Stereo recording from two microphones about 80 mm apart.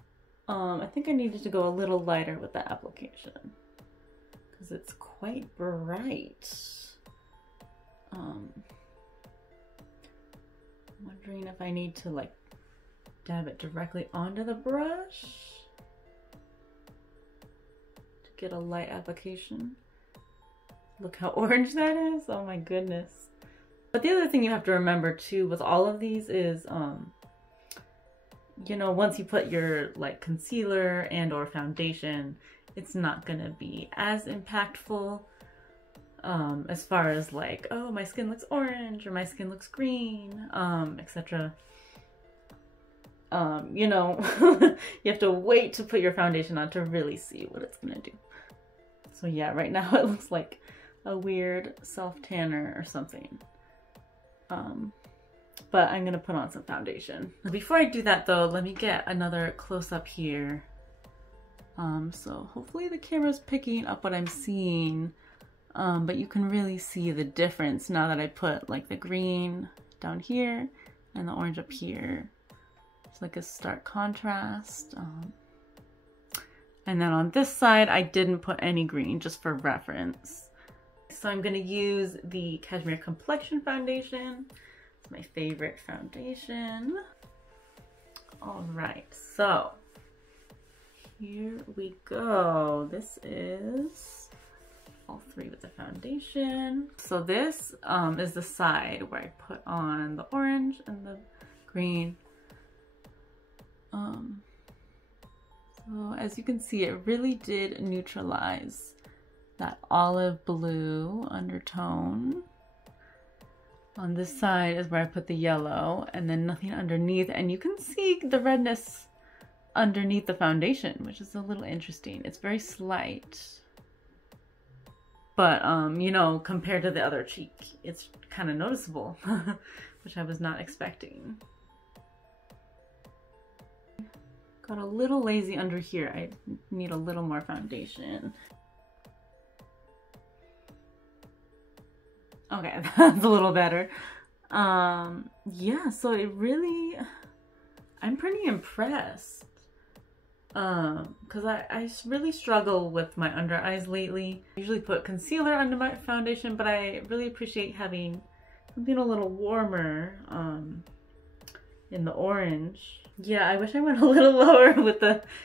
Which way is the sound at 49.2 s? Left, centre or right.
Right.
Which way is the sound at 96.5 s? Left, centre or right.
Right.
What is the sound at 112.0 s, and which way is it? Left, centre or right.
A woman's voice, right.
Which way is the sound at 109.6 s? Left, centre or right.
Right.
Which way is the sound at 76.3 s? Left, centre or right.
Right.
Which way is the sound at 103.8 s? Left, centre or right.
Right.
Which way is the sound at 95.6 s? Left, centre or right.
Right.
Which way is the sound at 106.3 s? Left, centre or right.
Right.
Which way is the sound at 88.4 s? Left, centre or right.
Right.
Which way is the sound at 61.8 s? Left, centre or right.
Right.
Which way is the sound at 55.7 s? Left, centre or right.
Right.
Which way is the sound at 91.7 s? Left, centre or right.
Right.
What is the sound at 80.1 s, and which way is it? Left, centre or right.
Music, centre.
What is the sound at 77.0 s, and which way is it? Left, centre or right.
Speech, centre.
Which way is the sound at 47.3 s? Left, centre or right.
Right.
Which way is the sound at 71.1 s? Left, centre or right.
Right.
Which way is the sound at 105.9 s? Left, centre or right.
Right.